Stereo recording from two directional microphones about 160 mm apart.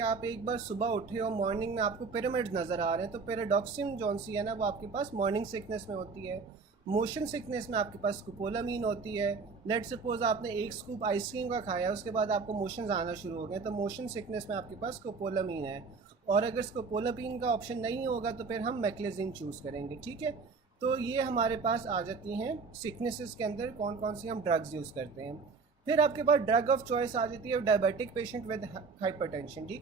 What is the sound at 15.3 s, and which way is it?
Speech, 30° right (ahead or behind).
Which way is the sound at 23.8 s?
40° right (ahead or behind).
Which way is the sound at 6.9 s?
25° right (ahead or behind).